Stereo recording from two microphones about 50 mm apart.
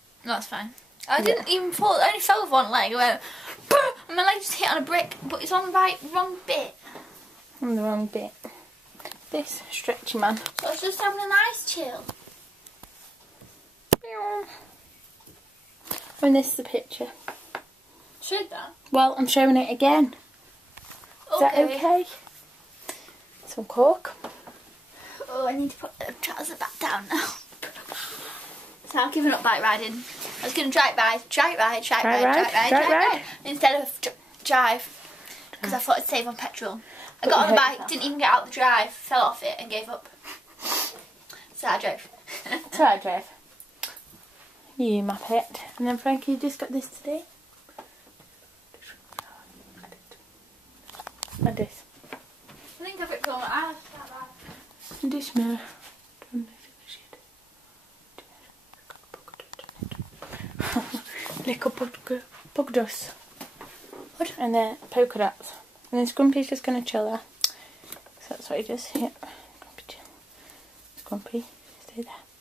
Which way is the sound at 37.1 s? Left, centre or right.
Left.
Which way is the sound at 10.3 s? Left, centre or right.
Centre.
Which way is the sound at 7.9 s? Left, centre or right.
Right.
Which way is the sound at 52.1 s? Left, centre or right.
Left.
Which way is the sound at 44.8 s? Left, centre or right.
Centre.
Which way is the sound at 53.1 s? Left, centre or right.
Right.